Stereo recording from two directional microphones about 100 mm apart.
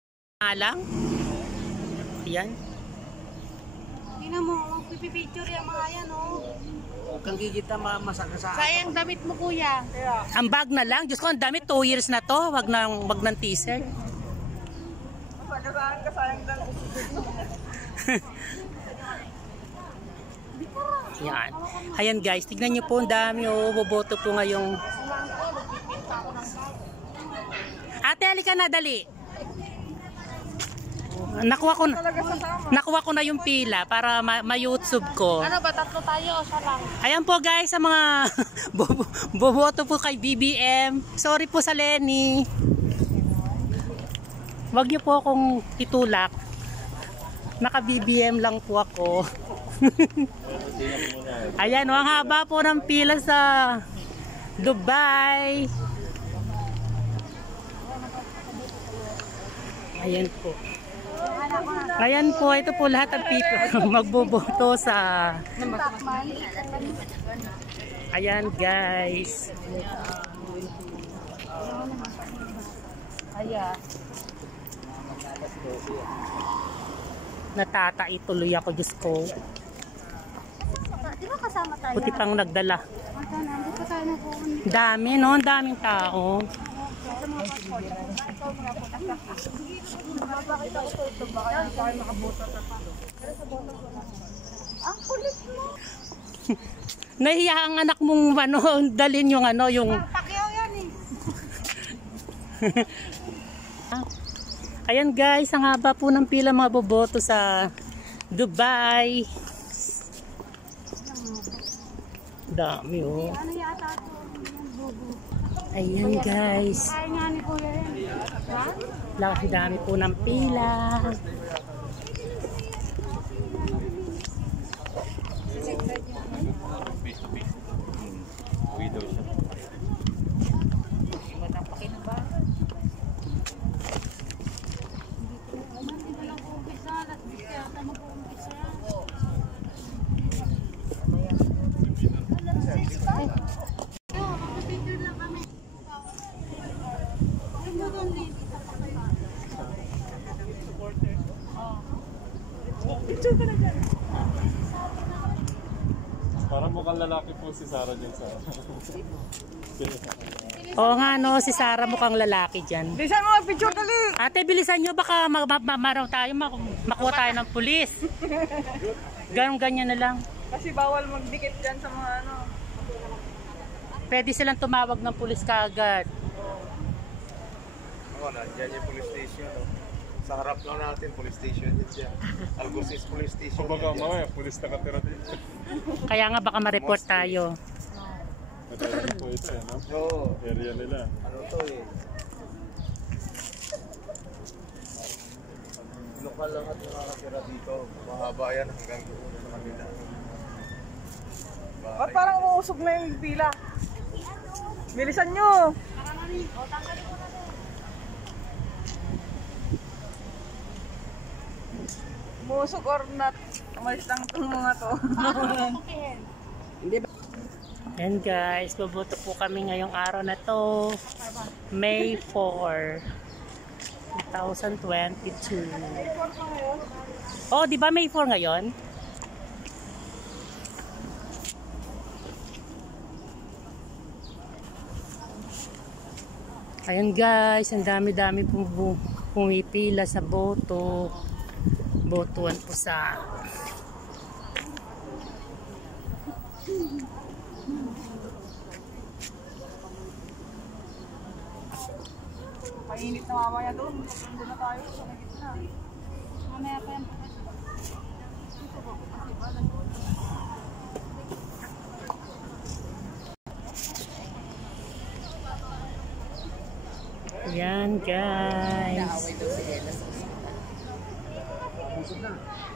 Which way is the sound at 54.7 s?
40° left (ahead or behind).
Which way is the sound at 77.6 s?
30° left (ahead or behind).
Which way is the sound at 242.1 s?
35° left (ahead or behind).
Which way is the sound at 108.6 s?
15° left (ahead or behind).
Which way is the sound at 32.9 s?
10° left (ahead or behind).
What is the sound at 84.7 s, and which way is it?
Speech, 40° left (ahead or behind).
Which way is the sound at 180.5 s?
45° left (ahead or behind).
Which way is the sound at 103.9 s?
35° left (ahead or behind).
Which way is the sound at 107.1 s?
30° left (ahead or behind).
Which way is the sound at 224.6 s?
30° left (ahead or behind).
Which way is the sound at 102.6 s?
10° left (ahead or behind).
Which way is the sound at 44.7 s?
15° left (ahead or behind).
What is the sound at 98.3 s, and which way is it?
A man's voice, 10° left (ahead or behind).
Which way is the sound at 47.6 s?
25° left (ahead or behind).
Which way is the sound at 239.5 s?
35° left (ahead or behind).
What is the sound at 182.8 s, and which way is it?
Speech, 45° left (ahead or behind).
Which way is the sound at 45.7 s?
15° left (ahead or behind).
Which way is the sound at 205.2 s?
20° right (ahead or behind).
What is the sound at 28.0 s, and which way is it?
Speech, 25° left (ahead or behind).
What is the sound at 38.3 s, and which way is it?
Speech, 35° left (ahead or behind).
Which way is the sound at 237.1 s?
40° left (ahead or behind).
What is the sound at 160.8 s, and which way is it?
Speech, 25° left (ahead or behind).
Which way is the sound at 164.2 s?
35° left (ahead or behind).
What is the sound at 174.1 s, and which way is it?
Speech, 25° left (ahead or behind).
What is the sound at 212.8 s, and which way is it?
Speech, 5° right (ahead or behind).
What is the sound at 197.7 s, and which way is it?
Speech, 25° left (ahead or behind).